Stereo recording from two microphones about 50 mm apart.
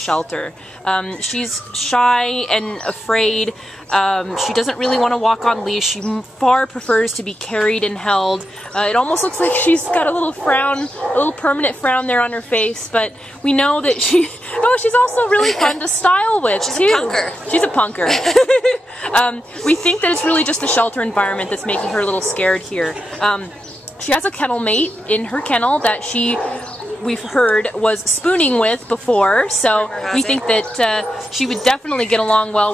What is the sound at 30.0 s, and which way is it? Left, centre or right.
Speech, centre.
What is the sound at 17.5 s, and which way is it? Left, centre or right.
A woman's voice, left.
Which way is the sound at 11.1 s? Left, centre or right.
Left.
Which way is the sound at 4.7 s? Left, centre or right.
Centre.